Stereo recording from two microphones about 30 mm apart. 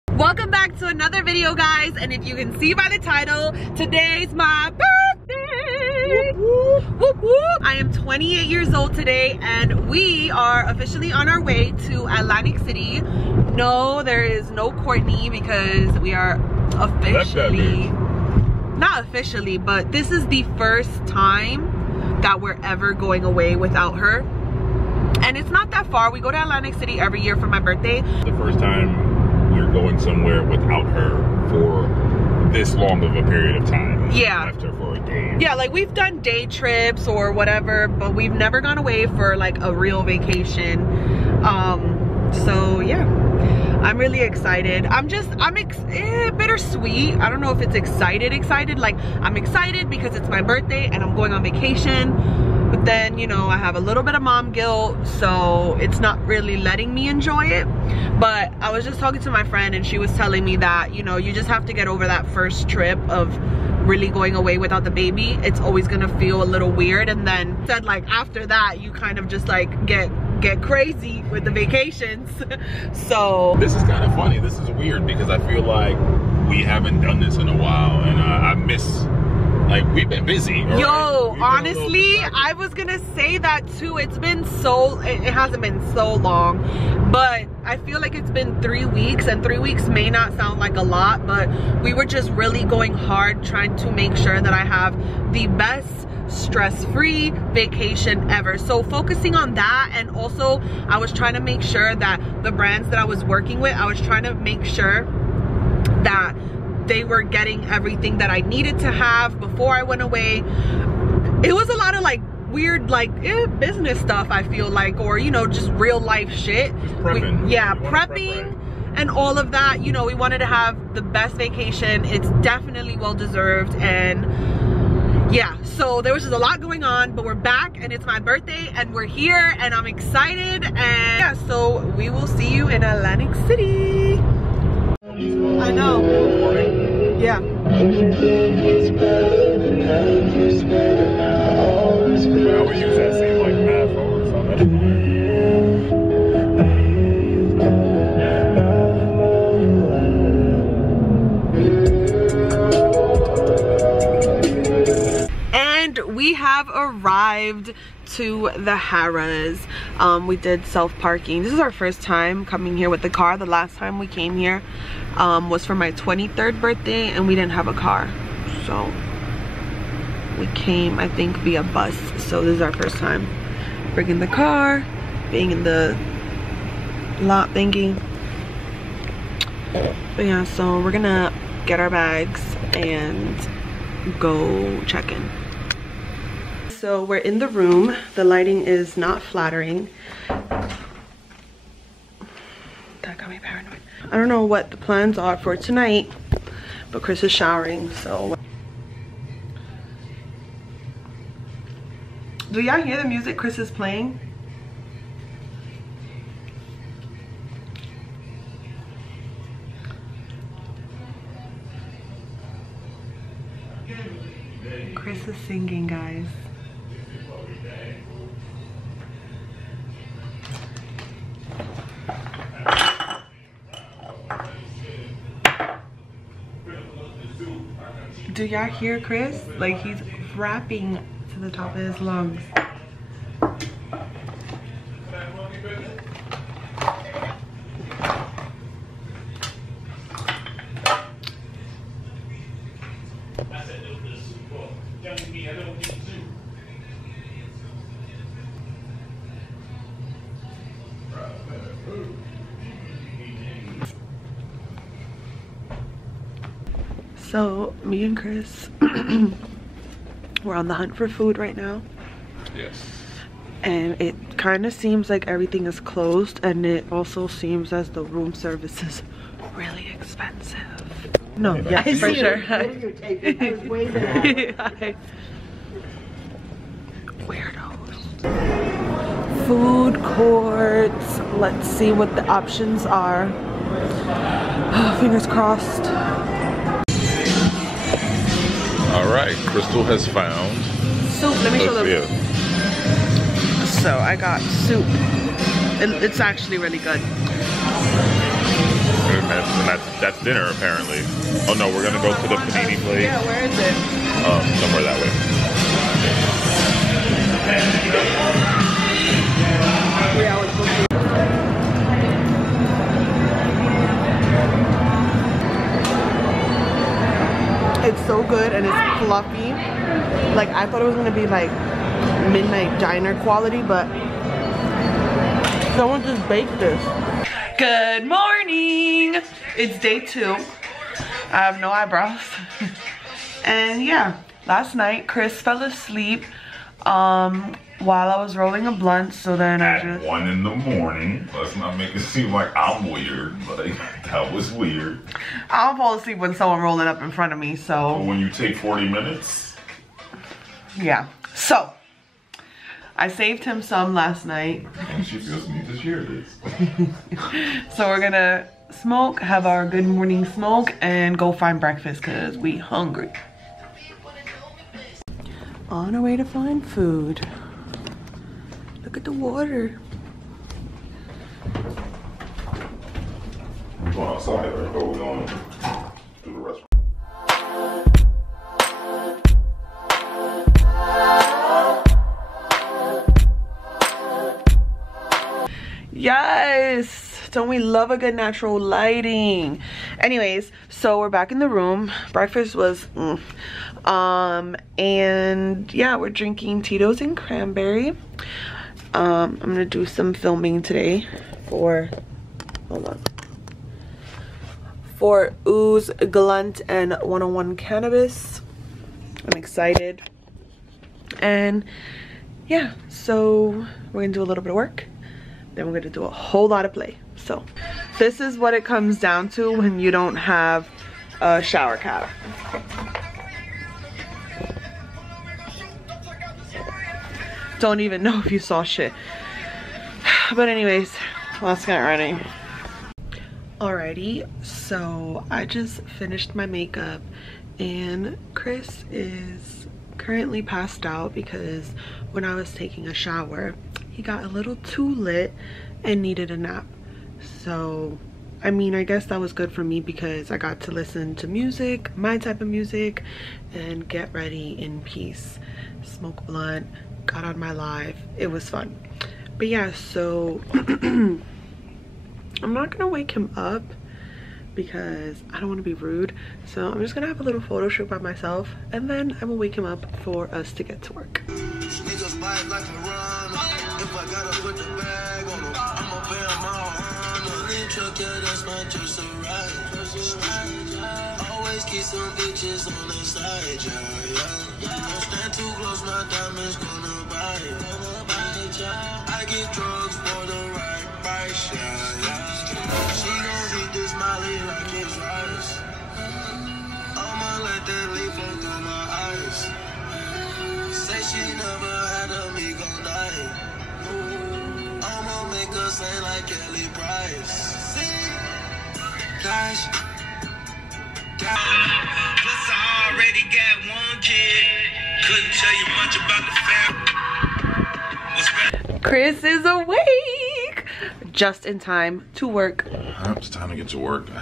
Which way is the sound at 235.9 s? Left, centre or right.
Right.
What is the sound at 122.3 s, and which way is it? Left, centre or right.
Speech, centre.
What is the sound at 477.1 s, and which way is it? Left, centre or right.
Music, right.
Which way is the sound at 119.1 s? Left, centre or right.
Centre.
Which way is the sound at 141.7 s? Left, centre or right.
Centre.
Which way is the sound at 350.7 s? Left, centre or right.
Centre.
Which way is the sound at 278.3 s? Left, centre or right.
Centre.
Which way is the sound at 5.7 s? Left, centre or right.
Centre.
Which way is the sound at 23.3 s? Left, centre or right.
Centre.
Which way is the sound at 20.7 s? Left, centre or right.
Centre.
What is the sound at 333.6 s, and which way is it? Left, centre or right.
Speech, centre.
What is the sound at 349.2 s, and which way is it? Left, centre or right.
Speech, centre.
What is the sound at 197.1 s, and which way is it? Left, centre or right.
Speech, centre.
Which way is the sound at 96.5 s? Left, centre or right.
Centre.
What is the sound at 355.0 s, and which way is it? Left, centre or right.
Speech, centre.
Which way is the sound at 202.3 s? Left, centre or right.
Centre.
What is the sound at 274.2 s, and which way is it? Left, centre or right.
Speech, right.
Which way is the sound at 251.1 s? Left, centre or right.
Centre.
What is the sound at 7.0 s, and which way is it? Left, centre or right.
Speech, centre.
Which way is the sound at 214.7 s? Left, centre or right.
Centre.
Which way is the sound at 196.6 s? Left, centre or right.
Centre.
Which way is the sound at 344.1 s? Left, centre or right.
Centre.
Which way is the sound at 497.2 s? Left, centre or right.
Right.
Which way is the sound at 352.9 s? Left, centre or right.
Centre.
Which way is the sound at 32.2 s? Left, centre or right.
Centre.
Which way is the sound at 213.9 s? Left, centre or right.
Centre.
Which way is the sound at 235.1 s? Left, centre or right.
Centre.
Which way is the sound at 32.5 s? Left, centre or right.
Centre.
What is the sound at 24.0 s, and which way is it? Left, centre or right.
A woman's voice, centre.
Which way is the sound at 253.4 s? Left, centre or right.
Centre.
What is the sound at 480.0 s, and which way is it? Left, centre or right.
Music, right.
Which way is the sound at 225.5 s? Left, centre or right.
Centre.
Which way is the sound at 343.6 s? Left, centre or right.
Right.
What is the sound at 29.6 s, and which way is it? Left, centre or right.
Speech, left.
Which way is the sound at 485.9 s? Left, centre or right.
Right.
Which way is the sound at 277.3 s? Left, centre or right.
Centre.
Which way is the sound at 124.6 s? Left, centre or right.
Centre.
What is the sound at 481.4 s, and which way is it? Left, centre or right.
Music, right.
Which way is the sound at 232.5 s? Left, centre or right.
Centre.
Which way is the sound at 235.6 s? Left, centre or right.
Centre.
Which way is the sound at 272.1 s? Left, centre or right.
Centre.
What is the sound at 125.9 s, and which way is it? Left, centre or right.
Speech, centre.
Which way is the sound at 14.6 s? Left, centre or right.
Centre.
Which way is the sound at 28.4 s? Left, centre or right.
Left.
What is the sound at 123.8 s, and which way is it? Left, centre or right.
Speech, centre.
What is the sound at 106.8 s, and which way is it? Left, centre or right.
Speech, centre.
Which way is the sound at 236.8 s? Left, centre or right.
Centre.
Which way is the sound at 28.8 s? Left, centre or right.
Centre.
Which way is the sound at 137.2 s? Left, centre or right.
Centre.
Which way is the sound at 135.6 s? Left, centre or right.
Centre.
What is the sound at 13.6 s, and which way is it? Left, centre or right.
Speech, right.